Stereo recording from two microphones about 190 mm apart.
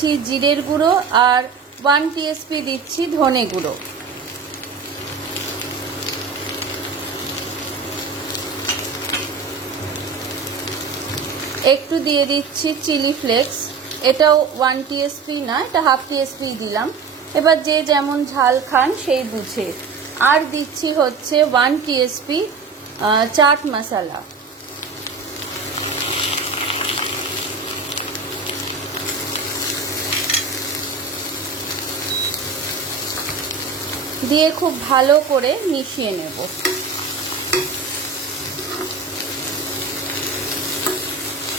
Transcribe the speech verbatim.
জিরের গুঁড়ো আর one TSP দিচ্ছি ধনে গুঁড়ো। একটু দিয়ে দিচ্ছি চিলি ফ্লেক্স, এটাও ওয়ান টিএসপি না, এটা হাফ টিএসপি দিলাম। এবার যে যেমন ঝাল খান সেই বুঝে। আর দিচ্ছি হচ্ছে ওয়ান টিএসপি চাট মশলা। দিয়ে খুব ভালো করে মিশিয়ে নেব।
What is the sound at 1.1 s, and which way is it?
A woman's voice, 20° right (ahead or behind).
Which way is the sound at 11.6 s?
25° right (ahead or behind).